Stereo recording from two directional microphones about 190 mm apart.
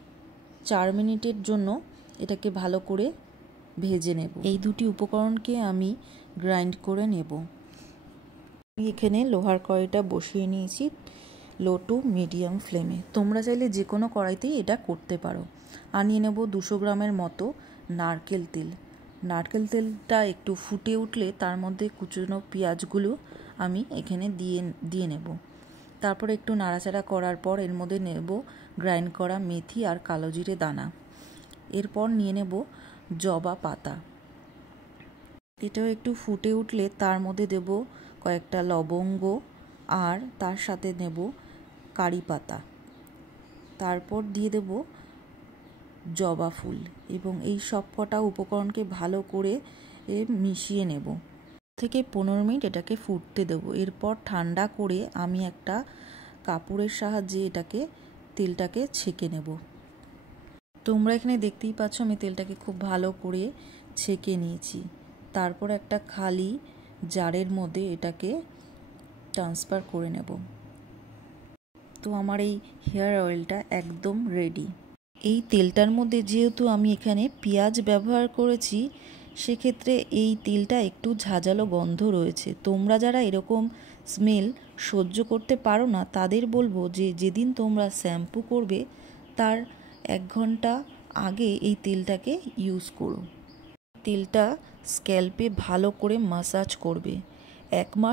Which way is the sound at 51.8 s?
35° right (ahead or behind).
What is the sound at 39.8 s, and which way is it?
A woman's voice, 30° right (ahead or behind).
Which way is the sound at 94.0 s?
40° right (ahead or behind).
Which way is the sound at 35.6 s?
35° right (ahead or behind).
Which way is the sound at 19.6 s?
30° right (ahead or behind).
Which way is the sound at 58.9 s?
30° right (ahead or behind).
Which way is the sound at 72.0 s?
30° right (ahead or behind).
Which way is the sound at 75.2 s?
45° right (ahead or behind).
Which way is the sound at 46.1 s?
25° right (ahead or behind).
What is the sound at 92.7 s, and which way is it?
Speech, 25° right (ahead or behind).